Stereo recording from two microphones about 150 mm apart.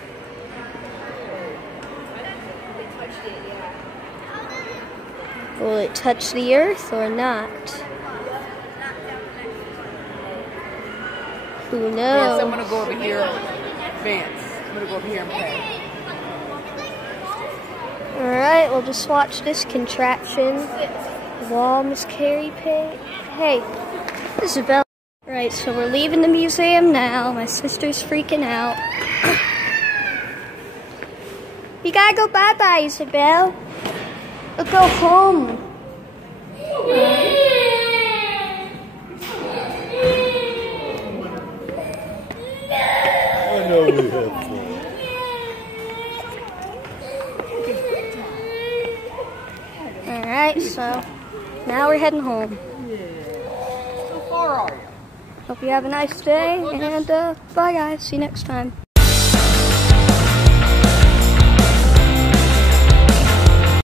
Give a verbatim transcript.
Will it touch the earth or not? Who knows? Yes, I'm gonna go over here, Vance. I'm gonna go over here and play. Alright, we'll just watch this contraption. Wall miscarry pay. Hey, Isabella. Right, so we're leaving the museum now. My sister's freaking out. You gotta go bye-bye, Isabel. Let's go home. I know we have fun. Alright, so now we're heading home. How far are you? Hope you have a nice day, and uh, bye guys, see you next time.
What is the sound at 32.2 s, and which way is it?
A woman's voice, 15° left (ahead or behind).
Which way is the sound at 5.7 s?
Centre (ahead or behind).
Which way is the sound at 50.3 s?
5° left (ahead or behind).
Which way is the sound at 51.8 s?
Centre (ahead or behind).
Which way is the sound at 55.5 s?
10° right (ahead or behind).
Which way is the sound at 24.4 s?
5° right (ahead or behind).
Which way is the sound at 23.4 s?
15° left (ahead or behind).